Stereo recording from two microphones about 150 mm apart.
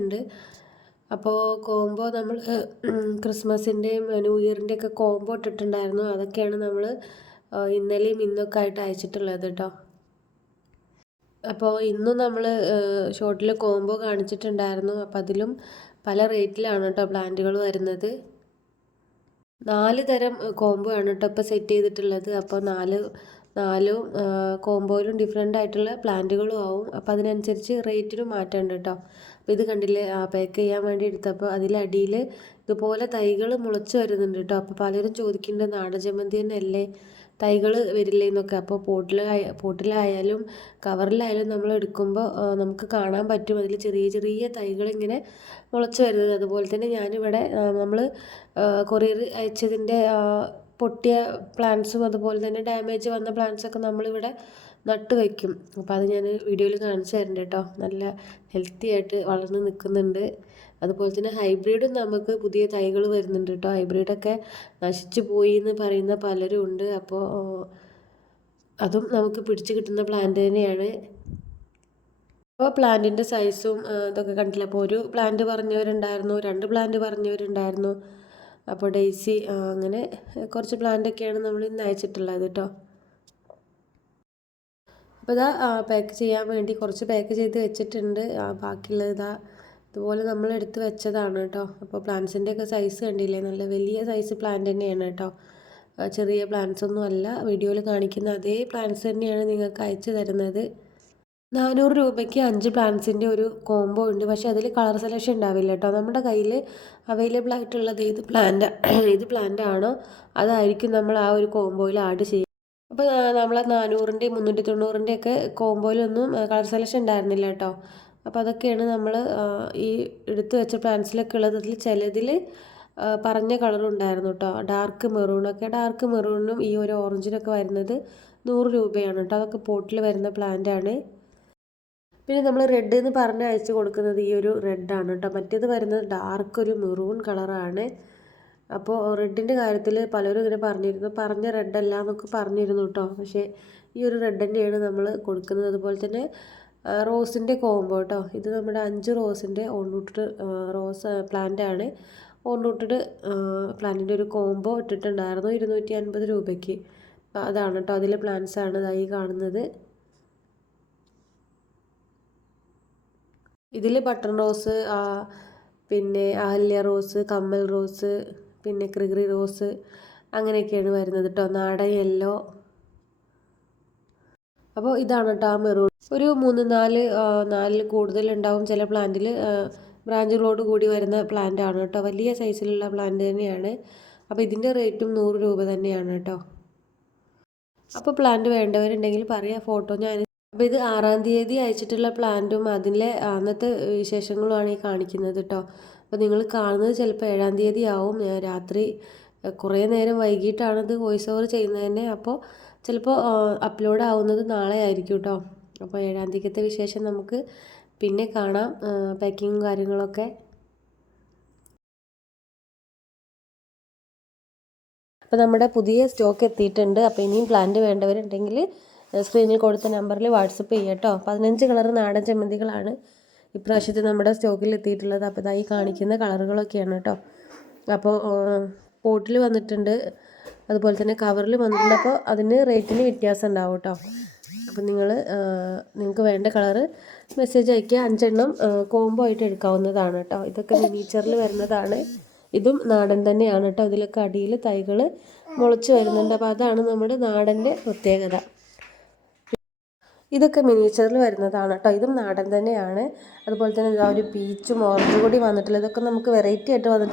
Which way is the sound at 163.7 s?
35° left (ahead or behind).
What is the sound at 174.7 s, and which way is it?
Speech, 30° left (ahead or behind).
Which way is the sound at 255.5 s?
10° right (ahead or behind).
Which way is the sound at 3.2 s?
40° left (ahead or behind).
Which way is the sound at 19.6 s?
45° left (ahead or behind).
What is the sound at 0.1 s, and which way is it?
Speech, 35° left (ahead or behind).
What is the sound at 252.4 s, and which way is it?
A woman's voice, 20° left (ahead or behind).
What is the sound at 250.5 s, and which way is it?
A woman's voice, 10° right (ahead or behind).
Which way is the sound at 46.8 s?
45° left (ahead or behind).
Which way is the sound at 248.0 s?
35° left (ahead or behind).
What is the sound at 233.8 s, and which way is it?
Speech, 25° left (ahead or behind).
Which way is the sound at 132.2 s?
30° left (ahead or behind).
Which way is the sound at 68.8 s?
40° left (ahead or behind).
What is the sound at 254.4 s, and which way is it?
A woman's voice, 15° left (ahead or behind).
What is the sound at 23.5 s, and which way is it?
Speech, 35° left (ahead or behind).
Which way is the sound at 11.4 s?
35° left (ahead or behind).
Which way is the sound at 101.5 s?
40° left (ahead or behind).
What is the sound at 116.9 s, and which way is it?
A woman's voice, 35° left (ahead or behind).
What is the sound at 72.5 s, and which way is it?
A woman's voice, 40° left (ahead or behind).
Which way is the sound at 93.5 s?
30° left (ahead or behind).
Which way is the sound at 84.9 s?
25° left (ahead or behind).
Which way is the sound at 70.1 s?
45° left (ahead or behind).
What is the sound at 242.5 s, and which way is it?
A woman's voice, 35° left (ahead or behind).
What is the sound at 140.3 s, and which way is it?
A woman's voice, 20° left (ahead or behind).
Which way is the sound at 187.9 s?
35° left (ahead or behind).